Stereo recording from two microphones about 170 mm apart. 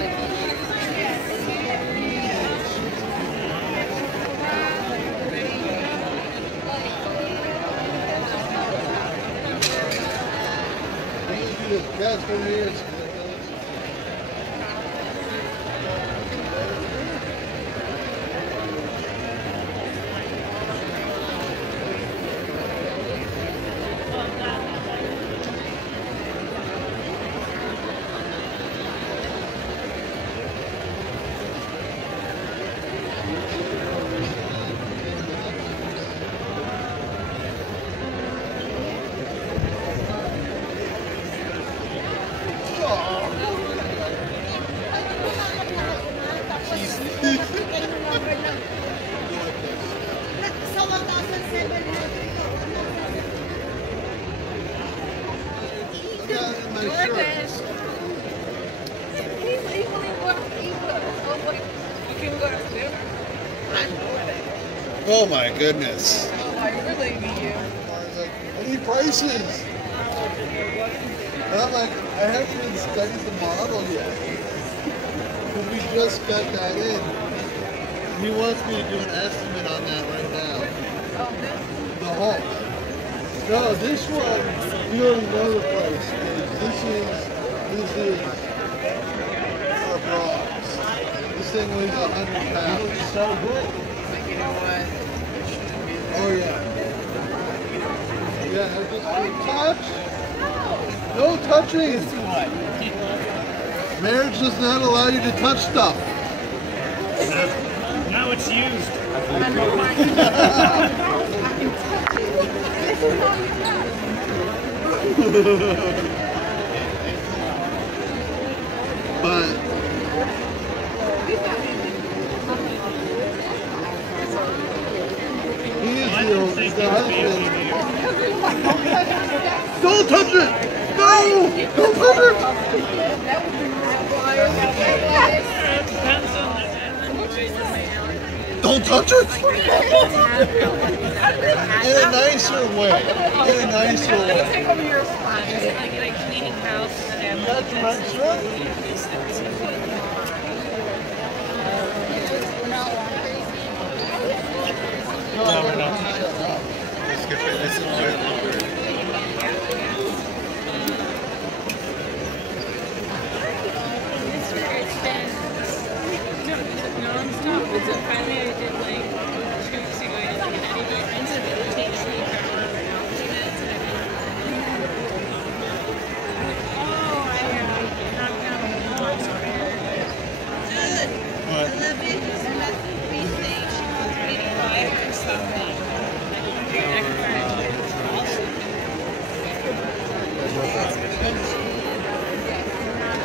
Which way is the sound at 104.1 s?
20° left (ahead or behind).